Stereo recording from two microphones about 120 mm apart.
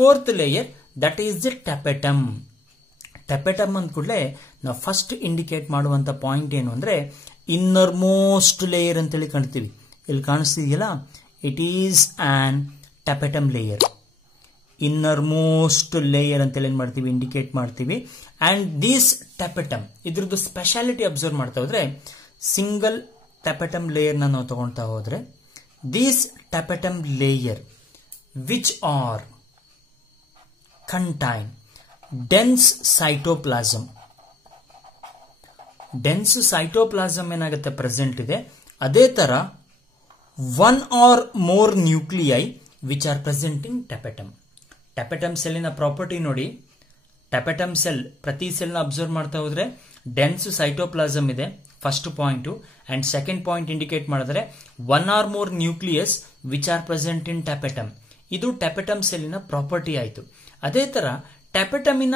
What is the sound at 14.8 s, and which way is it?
Speech, 25° left (ahead or behind).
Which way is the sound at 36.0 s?
25° left (ahead or behind).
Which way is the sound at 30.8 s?
30° left (ahead or behind).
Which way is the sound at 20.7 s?
20° left (ahead or behind).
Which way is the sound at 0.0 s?
20° left (ahead or behind).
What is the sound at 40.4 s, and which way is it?
Speech, 35° left (ahead or behind).